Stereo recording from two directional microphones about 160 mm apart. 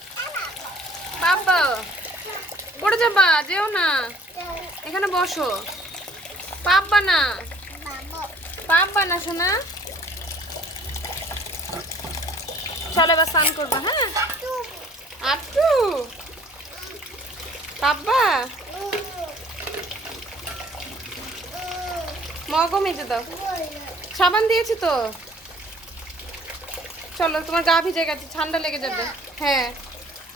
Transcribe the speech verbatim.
বাবা পড়ে যাবা, যেও না, এখানে বসো। পাপবা না, পাপবা না শোনা। চলো এবার স্নান করবা। হ্যাঁ আটটু পাপবা, মগও মেজে দাও, সাবান দিয়েছি তো। চলো তোমার গা ভিজে গেছে, ঠান্ডা লেগে যাবে। হ্যাঁ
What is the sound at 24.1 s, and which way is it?
A woman's voice, centre (ahead or behind).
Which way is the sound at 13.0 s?
25° left (ahead or behind).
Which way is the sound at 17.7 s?
Centre (ahead or behind).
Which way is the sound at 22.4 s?
Centre (ahead or behind).